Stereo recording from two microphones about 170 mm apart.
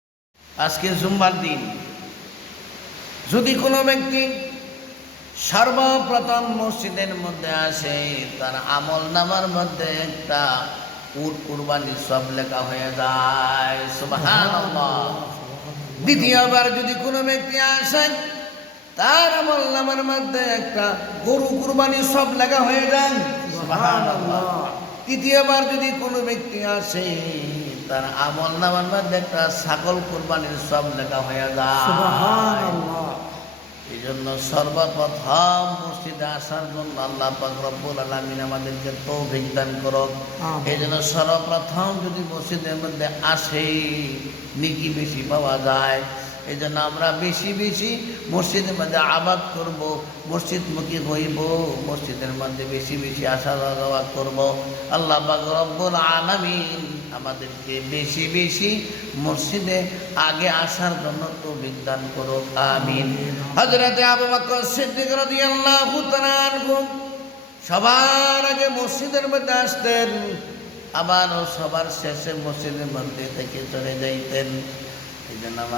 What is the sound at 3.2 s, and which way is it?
A man's voice, 10° left (ahead or behind).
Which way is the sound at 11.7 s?
15° left (ahead or behind).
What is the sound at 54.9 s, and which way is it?
A man's voice, 15° left (ahead or behind).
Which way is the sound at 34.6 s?
15° left (ahead or behind).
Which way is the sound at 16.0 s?
20° left (ahead or behind).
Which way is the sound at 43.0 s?
15° left (ahead or behind).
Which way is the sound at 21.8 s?
15° left (ahead or behind).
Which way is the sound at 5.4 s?
15° left (ahead or behind).